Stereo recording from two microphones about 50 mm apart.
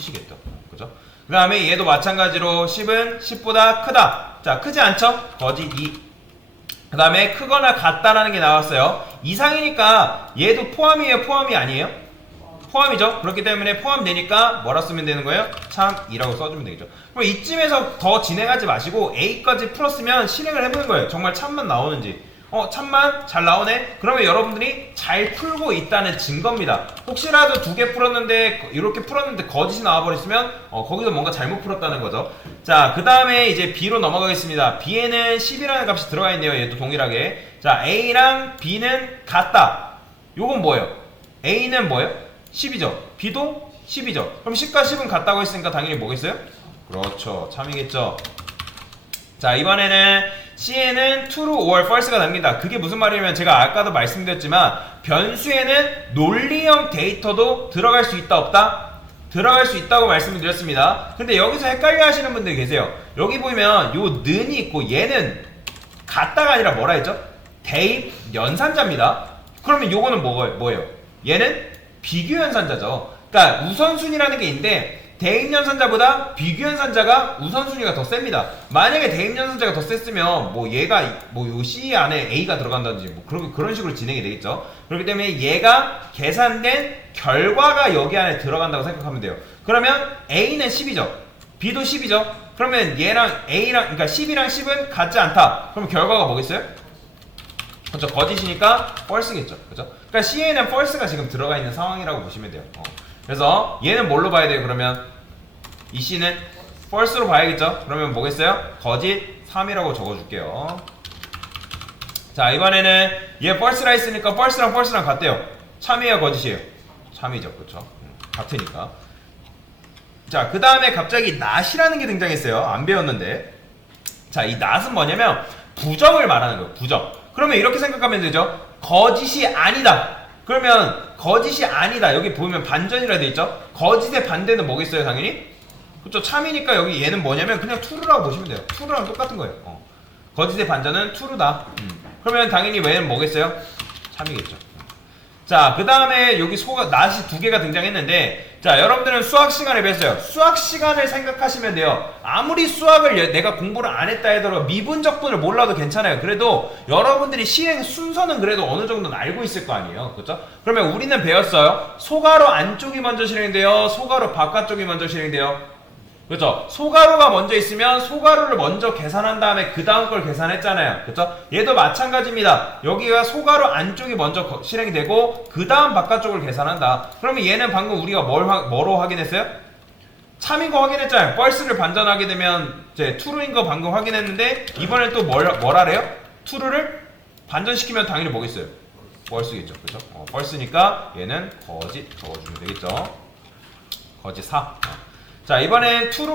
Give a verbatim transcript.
십이겠죠. 그죠? 그 다음에 얘도 마찬가지로 십은 십보다 크다. 자, 크지 않죠? 거짓 이. 그 다음에 크거나 같다라는 게 나왔어요. 이상이니까 얘도 포함이에요? 포함이 아니에요? 포함이죠? 그렇기 때문에 포함되니까 뭐라 쓰면 되는 거예요? 참 이라고 써주면 되겠죠. 그럼 이쯤에서 더 진행하지 마시고 A까지 풀었으면 실행을 해보는 거예요. 정말 참만 나오는지. 어, 참만 잘 나오네? 그러면 여러분들이 잘 풀고 있다는 증거입니다. 혹시라도 두 개 풀었는데 이렇게 풀었는데 거짓이 나와버렸으면 어, 거기서 뭔가 잘못 풀었다는 거죠. 자, 그 다음에 이제 B로 넘어가겠습니다. B에는 십이라는 값이 들어가 있네요. 얘도 동일하게. 자, A랑 B는 같다. 요건 뭐예요? A는 뭐예요? 십이죠. B도 십이죠. 그럼 십과 십은 같다고 했으니까 당연히 뭐겠어요? 그렇죠. 참이겠죠. 자, 이번에는 C에는 true or false가 납니다. 그게 무슨 말이냐면 제가 아까도 말씀드렸지만 변수에는 논리형 데이터도 들어갈 수 있다 없다? 들어갈 수 있다고 말씀을 드렸습니다. 근데 여기서 헷갈려 하시는 분들이 계세요. 여기 보면 요 는이 있고 얘는 같다가 아니라 뭐라 했죠? 대입 연산자입니다. 그러면 요거는 뭐예요? 얘는 비교 연산자죠. 그러니까 우선순위라는 게 있는데 대입연산자보다 비교연산자가 우선순위가 더 셉니다. 만약에 대입연산자가 더 셌으면 뭐 얘가 뭐 요 C 안에 A가 들어간다든지 뭐 그런 그런 식으로 진행이 되겠죠. 그렇기 때문에 얘가 계산된 결과가 여기 안에 들어간다고 생각하면 돼요. 그러면 A는 십이죠. B도 십이죠. 그러면 얘랑 A랑 그러니까 십이랑 십은 같지 않다. 그럼 결과가 뭐겠어요? 그렇죠. 거짓이니까 false겠죠. 그렇죠? 그러니까 C에는 false가 지금 들어가 있는 상황이라고 보시면 돼요. 어. 그래서 얘는 뭘로 봐야 돼요? 그러면 이 C는 false로 봐야겠죠? 그러면 뭐겠어요? 거짓 삼이라고 적어줄게요. 자, 이번에는 얘 false라 했으니까 false랑 false랑 같대요. 참이에요? 거짓이에요? 참이죠. 그렇죠? 음, 같으니까. 자, 그 다음에 갑자기 not이라는 게 등장했어요. 안 배웠는데. 자, 이 not은 뭐냐면 부정을 말하는 거예요. 부정. 그러면 이렇게 생각하면 되죠. 거짓이 아니다. 그러면 거짓이 아니다. 여기 보면 반전이라 되어있죠. 거짓의 반대는 뭐겠어요? 당연히 그렇죠. 참이니까 여기 얘는 뭐냐면 그냥 true라고 보시면 돼요. true랑 똑같은 거예요. 어. 거짓의 반전은 true다. 음. 그러면 당연히 얘는 뭐겠어요? 참이겠죠. 자, 그 다음에 여기 소가 not이 두 개가 등장했는데, 자, 여러분들은 수학 시간에 배웠어요. 수학 시간을 생각하시면 돼요. 아무리 수학을 내가 공부를 안 했다 하더라도 미분적분을 몰라도 괜찮아요. 그래도 여러분들이 시행 순서는 그래도 어느 정도는 알고 있을 거 아니에요. 그렇죠? 그러면 우리는 배웠어요. 소가로 안쪽이 먼저 실행돼요. 소가로 바깥쪽이 먼저 실행돼요. 그렇죠? 소가로가 먼저 있으면 소가로를 먼저 계산한 다음에 그 다음 걸 계산했잖아요. 그렇죠? 얘도 마찬가지입니다. 여기가 소가로 안쪽이 먼저 실행이 되고 그 다음 바깥쪽을 계산한다. 그러면 얘는 방금 우리가 뭘 하, 뭐로 확인했어요? 참인 거 확인했잖아요. false를 반전하게 되면 이제 true인 거 방금 확인했는데 이번엔 또 뭘, 뭐라래요? true를 반전시키면 당연히 뭐겠어요? false겠죠. 그렇죠? 어, false니까 얘는 거짓 적어주면 되겠죠. 거짓 사. 자, 이번엔 true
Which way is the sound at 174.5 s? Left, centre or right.
Centre.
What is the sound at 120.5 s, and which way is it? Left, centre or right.
A man's voice, centre.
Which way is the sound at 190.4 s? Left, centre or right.
Centre.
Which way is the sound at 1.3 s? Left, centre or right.
Centre.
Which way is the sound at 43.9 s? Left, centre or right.
Centre.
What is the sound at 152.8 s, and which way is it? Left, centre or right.
A man's voice, centre.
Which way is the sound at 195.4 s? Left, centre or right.
Centre.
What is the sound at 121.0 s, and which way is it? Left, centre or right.
A man's voice, right.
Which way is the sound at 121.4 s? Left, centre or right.
Centre.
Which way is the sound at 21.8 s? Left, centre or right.
Right.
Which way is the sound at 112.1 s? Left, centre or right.
Centre.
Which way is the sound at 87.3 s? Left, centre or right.
Centre.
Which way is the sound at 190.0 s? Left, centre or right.
Right.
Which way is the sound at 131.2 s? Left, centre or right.
Centre.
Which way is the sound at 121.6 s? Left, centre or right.
Centre.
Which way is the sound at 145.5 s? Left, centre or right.
Centre.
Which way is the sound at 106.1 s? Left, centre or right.
Centre.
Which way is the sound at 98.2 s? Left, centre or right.
Centre.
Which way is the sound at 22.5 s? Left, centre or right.
Centre.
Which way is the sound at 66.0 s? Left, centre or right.
Centre.